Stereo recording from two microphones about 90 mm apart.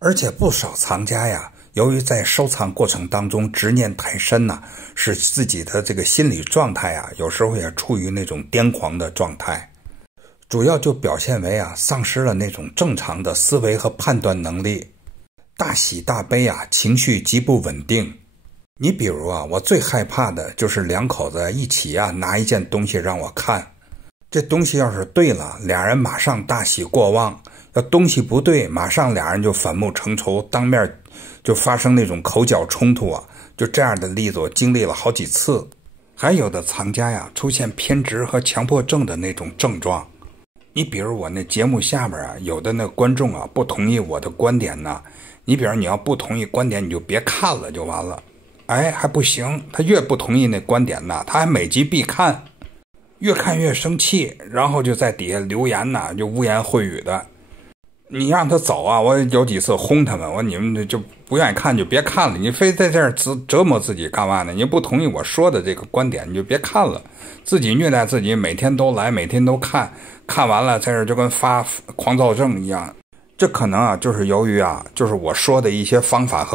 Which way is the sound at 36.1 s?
20° right (ahead or behind).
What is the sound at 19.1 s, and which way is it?
Speech, 35° right (ahead or behind).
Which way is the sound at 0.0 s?
45° right (ahead or behind).